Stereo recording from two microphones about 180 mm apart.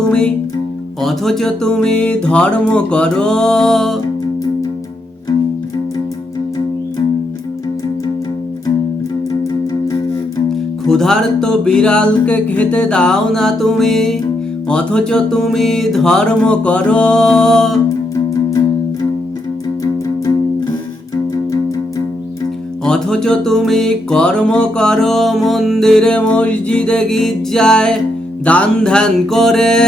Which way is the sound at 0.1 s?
5° left (ahead or behind).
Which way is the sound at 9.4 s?
20° left (ahead or behind).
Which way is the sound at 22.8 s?
5° left (ahead or behind).